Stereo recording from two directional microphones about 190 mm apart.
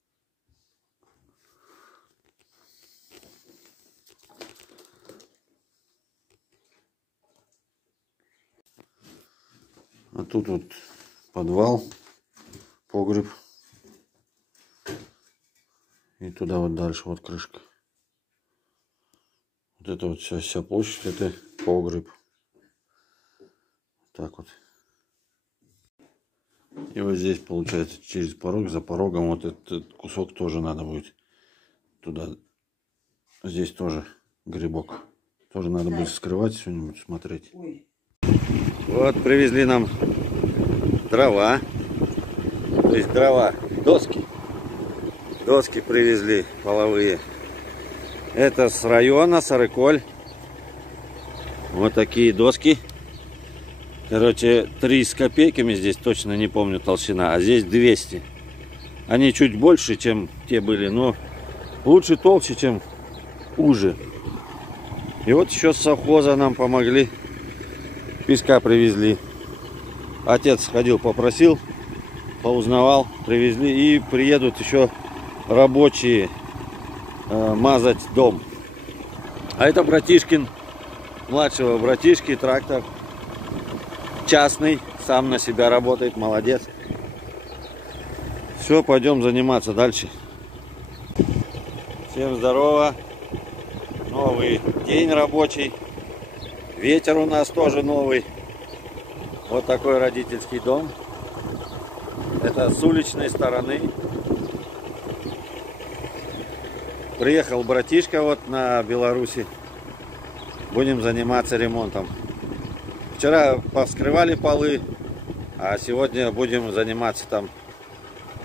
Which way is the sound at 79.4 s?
5° right (ahead or behind).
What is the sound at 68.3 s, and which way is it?
Speech, 10° right (ahead or behind).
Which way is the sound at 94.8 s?
5° right (ahead or behind).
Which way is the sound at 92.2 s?
Centre (ahead or behind).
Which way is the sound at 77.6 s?
10° right (ahead or behind).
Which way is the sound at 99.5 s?
5° left (ahead or behind).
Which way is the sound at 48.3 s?
10° right (ahead or behind).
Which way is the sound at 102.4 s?
10° left (ahead or behind).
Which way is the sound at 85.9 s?
20° right (ahead or behind).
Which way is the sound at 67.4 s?
60° right (ahead or behind).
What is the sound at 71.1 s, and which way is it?
Speech, 5° right (ahead or behind).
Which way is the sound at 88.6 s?
10° right (ahead or behind).